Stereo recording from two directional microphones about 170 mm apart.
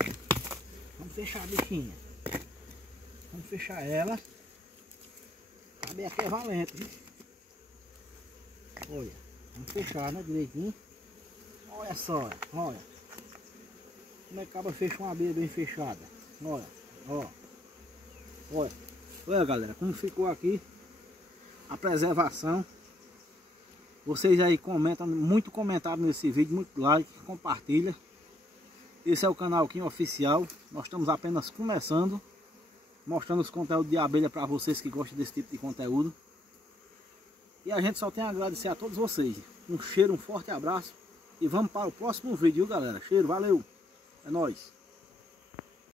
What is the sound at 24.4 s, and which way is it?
Speech, 25° right (ahead or behind).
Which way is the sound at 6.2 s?
30° right (ahead or behind).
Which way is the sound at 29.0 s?
25° right (ahead or behind).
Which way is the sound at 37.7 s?
30° right (ahead or behind).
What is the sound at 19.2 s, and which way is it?
Insect, 35° right (ahead or behind).